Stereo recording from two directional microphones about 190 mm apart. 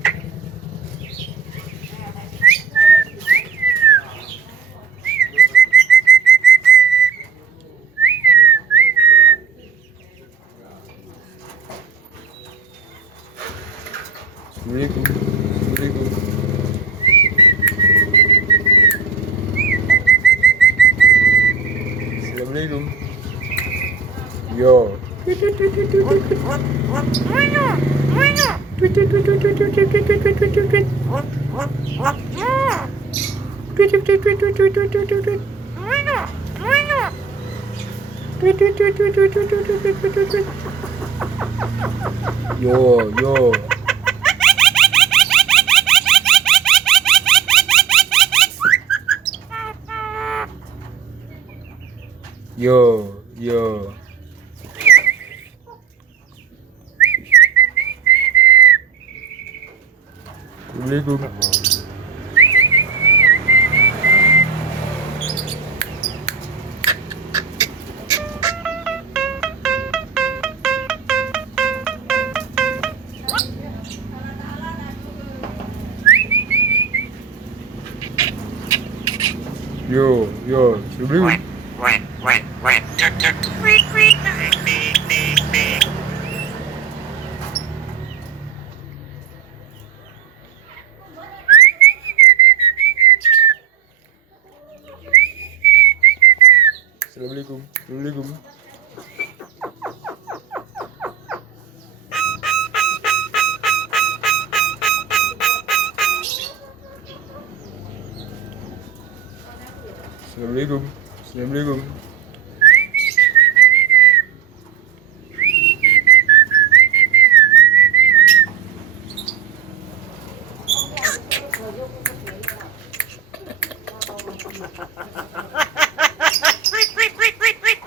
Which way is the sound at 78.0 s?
15° right (ahead or behind).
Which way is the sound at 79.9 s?
15° right (ahead or behind).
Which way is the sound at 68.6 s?
Centre (ahead or behind).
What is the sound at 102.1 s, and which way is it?
Music, centre (ahead or behind).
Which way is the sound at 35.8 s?
Centre (ahead or behind).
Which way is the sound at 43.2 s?
Centre (ahead or behind).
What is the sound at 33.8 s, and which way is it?
Speech, 10° right (ahead or behind).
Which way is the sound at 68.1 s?
15° right (ahead or behind).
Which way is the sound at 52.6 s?
10° right (ahead or behind).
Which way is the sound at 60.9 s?
10° right (ahead or behind).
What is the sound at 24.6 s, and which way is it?
Speech, 20° right (ahead or behind).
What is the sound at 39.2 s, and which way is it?
Speech, 15° right (ahead or behind).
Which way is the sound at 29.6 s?
15° right (ahead or behind).